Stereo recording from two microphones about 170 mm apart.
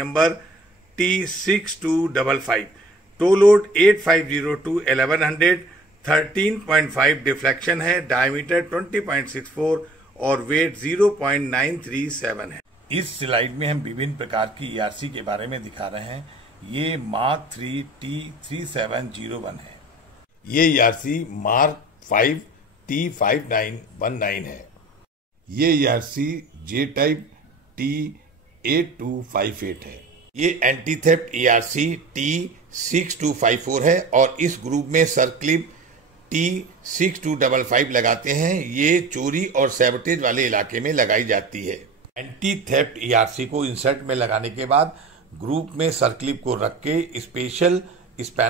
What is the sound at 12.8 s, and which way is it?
A man's voice, 30° right (ahead or behind).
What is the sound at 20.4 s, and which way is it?
A man's voice, 55° left (ahead or behind).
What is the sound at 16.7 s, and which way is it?
Speech, 30° right (ahead or behind).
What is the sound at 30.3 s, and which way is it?
Speech, 45° right (ahead or behind).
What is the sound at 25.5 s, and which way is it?
Speech, 60° right (ahead or behind).